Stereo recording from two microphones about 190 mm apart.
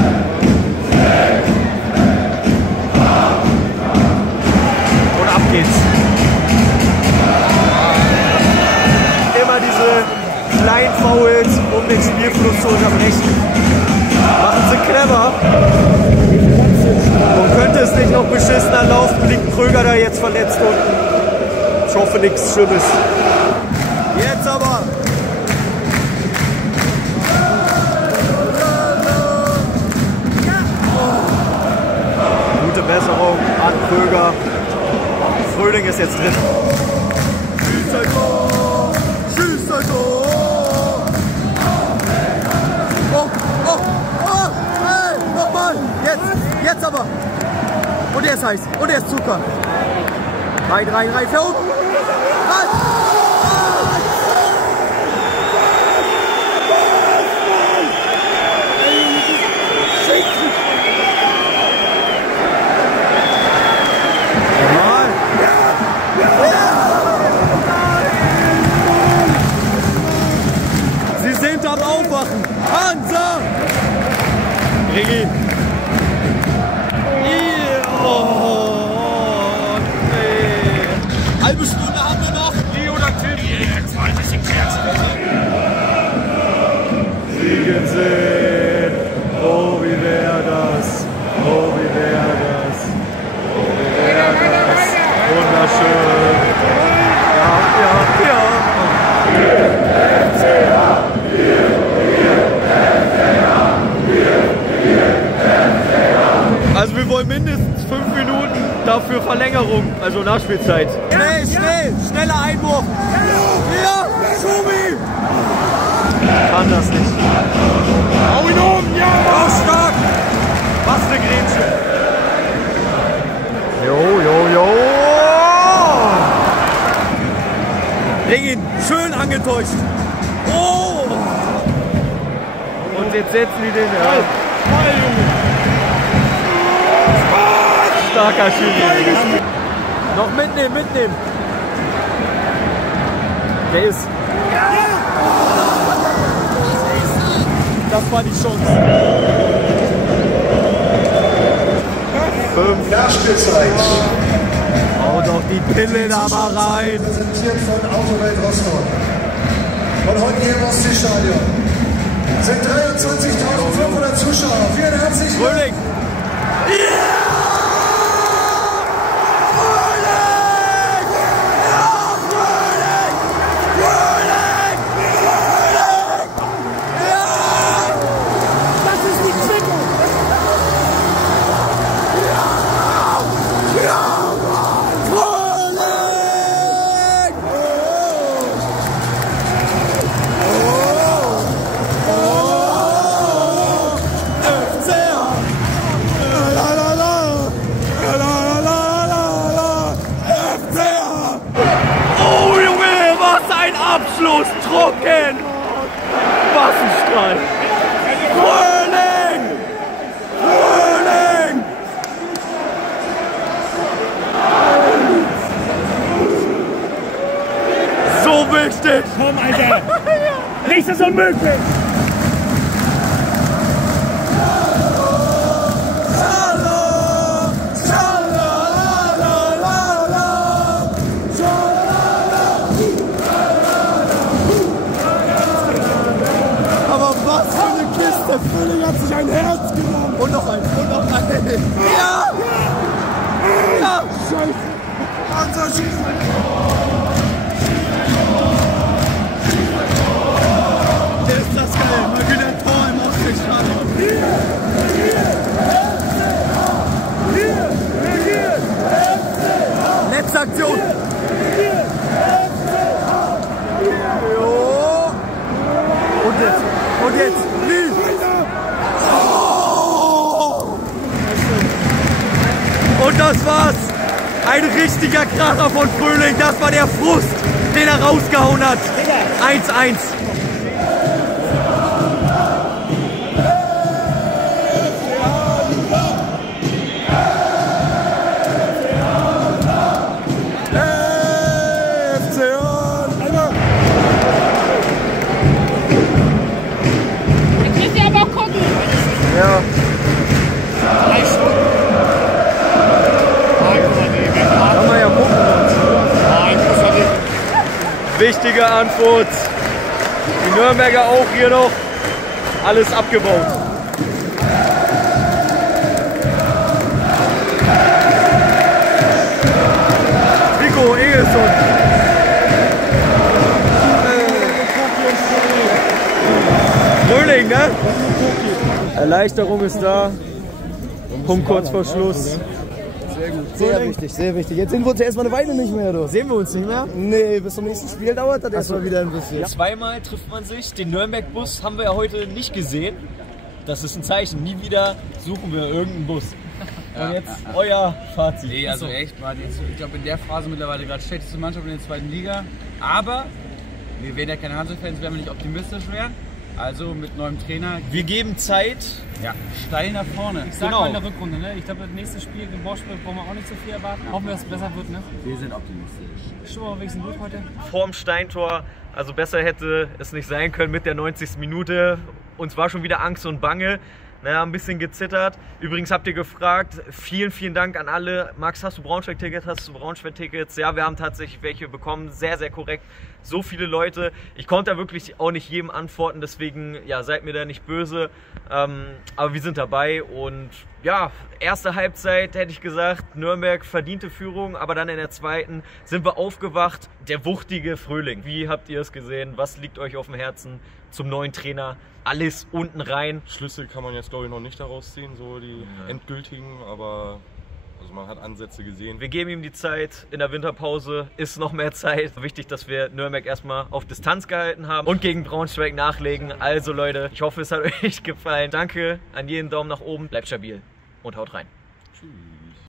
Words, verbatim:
Und ab geht's. Immer diese kleinen Fouls, um den Spielfluss zu unterbrechen. Machen sie clever. Und könnte es nicht noch beschissener laufen, liegt Kröger da jetzt verletzt unten. Ich hoffe nichts Schlimmes. Jetzt aber. Gute Besserung an Kröger. Fröhling ist jetzt drin. Schieß ein Tor! Schieß ein Tor! Oh, oh, oh! Hey, nochmal! Jetzt, jetzt aber! Und er ist heiß. Und er ist Zucker. Rein, rein, rein, für unten! Rein! Aufwachen! Hansa! Regi! Oh, nee. Halbe Stunde haben wir noch. Die oder Tim? Jetzt wollen sie sich Siegen sehen! Oh, wie wär das? Oh, wie wär das? Oh, wie wär das? Wunderschön! Ja, ja, ja! Also wir wollen mindestens fünf Minuten dafür Verlängerung, also Nachspielzeit. Schnell, schnell, schneller Einwurf. Ja, Schubi. Kann das nicht. Hau ihn um, ja. Oh, stark. Was eine Grätsche. Jo, jo, jo. Bring ihn, schön angetäuscht. Oh. Und jetzt setzen die den. Ja. Ball, Junge. Starker Schiri. Noch mitnehmen, mitnehmen. Der ist. Das war die Chance. Fünf. Nachspielzeit. Hau doch die Pille da mal rein. Präsentiert von Autowelt Rostock. Von heute hier im Ostseestadion sind dreiundzwanzigtausendfünfhundert Zuschauer. Vielen herzlichen Dank. Fröhling. Yeah! Trocken! Was ein Strahl! Fröhling! Fröhling! So wichtig! Komm, Alter! Nichts ist unmöglich! Der Frühling hat sich ein Herz genommen. Und noch eins, und noch eins. Ja! Ja! Scheiße! Und so schießt ist das geil, mal wieder ein Tor im Auswärtsstadion. Hier! Hier! Hier! Hier! Letzte Aktion! Hier! Jo! Und jetzt! Und jetzt! Und das war's. Ein richtiger Kracher von Frühling. Das war der Frust, den er rausgehauen hat. eins eins. Ja. Drei Stunden. Kann man ja gucken. Wichtige Antwort. Die Nürnberger auch hier noch. Alles abgebaut. Rico Egelsson. Frühling, ne? Erleichterung ist da. Punkt kurz vor Schluss. Sehr gut. Sehr wichtig, sehr wichtig. Jetzt sehen wir uns ja erstmal eine Weile nicht mehr. Du. Sehen wir uns nicht mehr? Nee, bis zum nächsten Spiel dauert das erstmal wieder ein bisschen. Zweimal trifft man sich. Den Nürnberg-Bus haben wir ja heute nicht gesehen. Das ist ein Zeichen. Nie wieder suchen wir irgendeinen Bus. Ja, und jetzt ja, ja. euer Fazit. Nee, also echt, war jetzt, ich glaube in der Phase mittlerweile gerade schlechteste Mannschaft in der zweiten Liga. Aber wir werden ja keine Hansa-Fans, werden wir nicht optimistisch werden. Also mit neuem Trainer. Wir geben Zeit. Ja. Steil nach vorne. Ich sag genau. mal in der Rückrunde, ne? Ich glaube, das nächste Spiel gegen Wolfsburg brauchen wir auch nicht so viel erwarten. Hoffen wir, dass es besser wird, ne? Wir sind optimistisch. Schon mal wenigstens gut heute. Vorm Steintor. Also besser hätte es nicht sein können mit der neunzigsten Minute. Uns war schon wieder Angst und Bange. Naja, ein bisschen gezittert. Übrigens habt ihr gefragt, vielen, vielen Dank an alle. Max, hast du Braunschweig-Tickets? Hast du Braunschweig-Tickets? Ja, wir haben tatsächlich welche bekommen. Sehr, sehr korrekt. So viele Leute. Ich konnte da wirklich auch nicht jedem antworten, deswegen ja, seid mir da nicht böse. Ähm, aber wir sind dabei und ja, erste Halbzeit hätte ich gesagt, Nürnberg verdiente Führung, aber dann in der zweiten sind wir aufgewacht. Der wuchtige Frühling. Wie habt ihr es gesehen? Was liegt euch auf dem Herzen zum neuen Trainer? Alles unten rein. Schlüssel kann man jetzt glaube ich noch nicht daraus ziehen, so die ja. endgültigen, aber also man hat Ansätze gesehen. Wir geben ihm die Zeit, in der Winterpause ist noch mehr Zeit. Wichtig, dass wir Nürnberg erstmal auf Distanz gehalten haben und gegen Braunschweig nachlegen. Also Leute, ich hoffe es hat euch gefallen. Danke an jeden Daumen nach oben, bleibt stabil und haut rein. Tschüss.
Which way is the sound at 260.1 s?
10° right (ahead or behind).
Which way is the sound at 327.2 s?
5° right (ahead or behind).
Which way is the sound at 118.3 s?
20° right (ahead or behind).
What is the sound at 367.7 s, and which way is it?
Speech, centre (ahead or behind).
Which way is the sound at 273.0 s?
5° right (ahead or behind).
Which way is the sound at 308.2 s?
Centre (ahead or behind).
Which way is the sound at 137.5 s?
30° right (ahead or behind).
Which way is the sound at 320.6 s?
10° right (ahead or behind).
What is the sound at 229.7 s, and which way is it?
Music, 15° left (ahead or behind).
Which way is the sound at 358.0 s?
40° left (ahead or behind).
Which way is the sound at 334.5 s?
20° left (ahead or behind).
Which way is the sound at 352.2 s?
20° left (ahead or behind).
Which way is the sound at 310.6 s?
Centre (ahead or behind).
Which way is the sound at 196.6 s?
20° left (ahead or behind).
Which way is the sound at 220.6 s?
5° left (ahead or behind).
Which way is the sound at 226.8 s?
15° left (ahead or behind).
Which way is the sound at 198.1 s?
10° left (ahead or behind).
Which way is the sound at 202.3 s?
10° left (ahead or behind).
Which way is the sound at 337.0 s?
10° left (ahead or behind).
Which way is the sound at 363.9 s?
5° right (ahead or behind).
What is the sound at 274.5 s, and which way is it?
Vehicle, centre (ahead or behind).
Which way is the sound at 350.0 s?
15° left (ahead or behind).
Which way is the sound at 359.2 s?
5° left (ahead or behind).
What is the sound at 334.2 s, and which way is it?
Speech, 10° left (ahead or behind).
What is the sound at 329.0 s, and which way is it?
Speech, 15° right (ahead or behind).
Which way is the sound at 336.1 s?
40° right (ahead or behind).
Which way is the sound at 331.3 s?
5° right (ahead or behind).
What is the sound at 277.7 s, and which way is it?
Speech, centre (ahead or behind).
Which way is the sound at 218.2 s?
Centre (ahead or behind).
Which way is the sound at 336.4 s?
20° right (ahead or behind).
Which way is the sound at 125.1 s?
15° left (ahead or behind).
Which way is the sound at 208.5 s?
10° left (ahead or behind).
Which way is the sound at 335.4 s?
15° left (ahead or behind).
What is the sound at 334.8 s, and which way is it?
Speech, 5° right (ahead or behind).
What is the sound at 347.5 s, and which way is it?
A man's voice, 30° left (ahead or behind).